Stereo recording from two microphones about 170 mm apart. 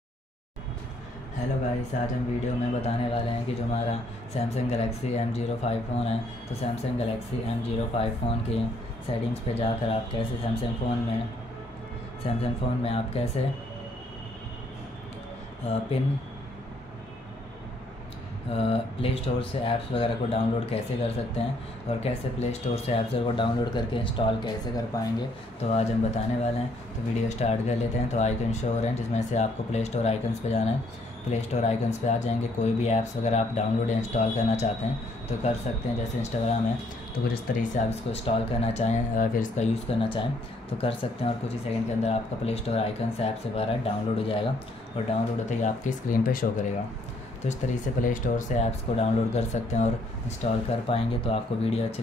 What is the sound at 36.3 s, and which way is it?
Speech, 40° left (ahead or behind).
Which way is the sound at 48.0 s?
50° left (ahead or behind).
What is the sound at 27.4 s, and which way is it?
Speech, 40° left (ahead or behind).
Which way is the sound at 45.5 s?
45° left (ahead or behind).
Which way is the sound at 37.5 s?
55° left (ahead or behind).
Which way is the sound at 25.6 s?
35° left (ahead or behind).